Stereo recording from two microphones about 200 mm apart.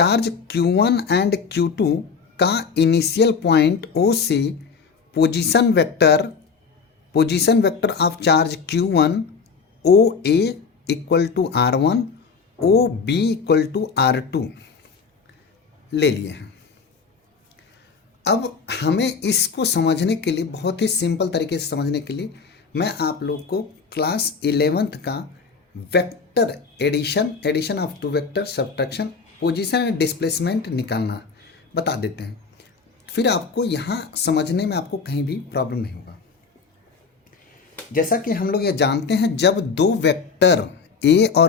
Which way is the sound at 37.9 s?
45° left (ahead or behind).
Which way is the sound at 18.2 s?
55° left (ahead or behind).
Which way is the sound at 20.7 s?
60° left (ahead or behind).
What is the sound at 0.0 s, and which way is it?
Speech, 55° left (ahead or behind).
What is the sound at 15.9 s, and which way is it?
Speech, 55° left (ahead or behind).